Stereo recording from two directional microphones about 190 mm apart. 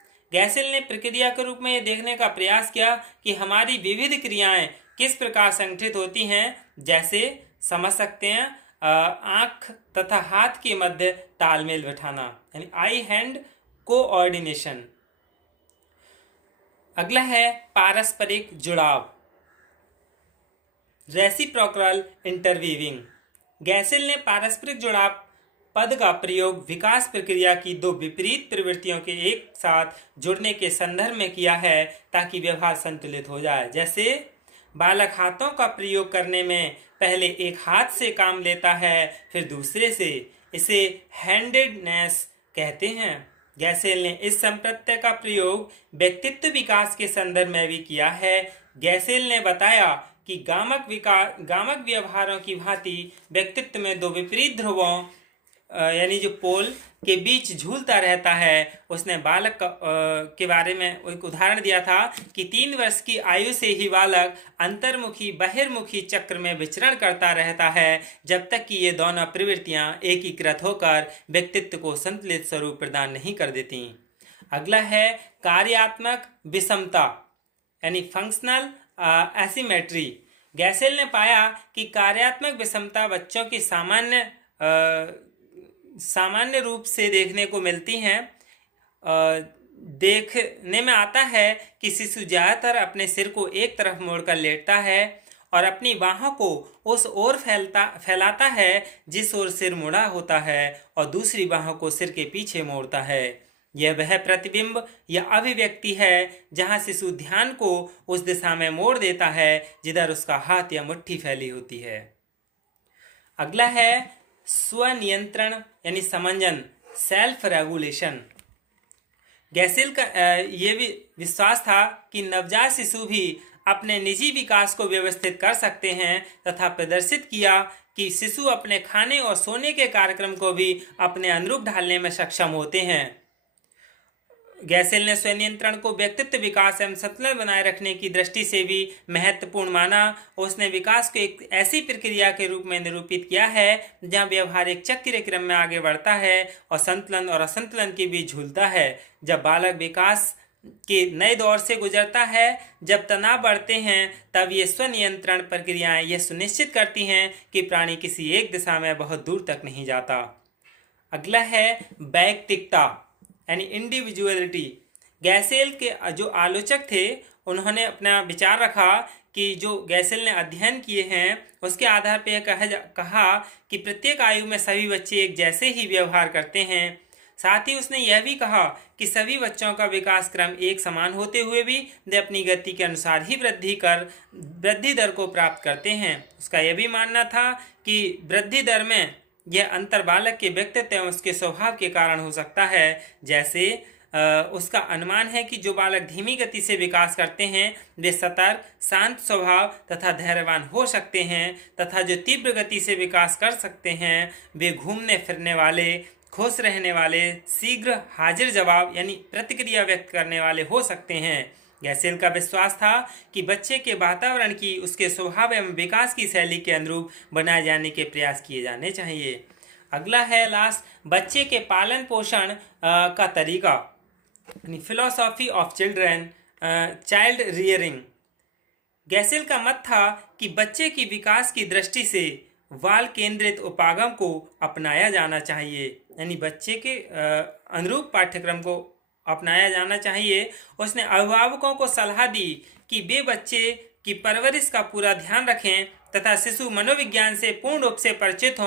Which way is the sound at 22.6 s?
40° right (ahead or behind).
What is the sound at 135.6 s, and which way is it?
Speech, 45° right (ahead or behind).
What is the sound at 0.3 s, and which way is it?
Speech, 40° right (ahead or behind).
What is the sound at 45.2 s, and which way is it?
Speech, 40° right (ahead or behind).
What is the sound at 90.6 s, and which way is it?
Speech, 40° right (ahead or behind).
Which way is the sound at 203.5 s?
45° right (ahead or behind).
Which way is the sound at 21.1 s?
40° right (ahead or behind).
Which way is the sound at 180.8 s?
45° right (ahead or behind).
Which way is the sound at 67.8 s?
45° right (ahead or behind).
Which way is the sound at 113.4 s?
40° right (ahead or behind).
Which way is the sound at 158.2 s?
45° right (ahead or behind).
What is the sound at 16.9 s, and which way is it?
Speech, 40° right (ahead or behind).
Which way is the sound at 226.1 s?
40° right (ahead or behind).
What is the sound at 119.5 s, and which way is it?
Speech, 45° right (ahead or behind).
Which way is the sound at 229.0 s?
40° right (ahead or behind).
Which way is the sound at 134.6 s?
45° right (ahead or behind).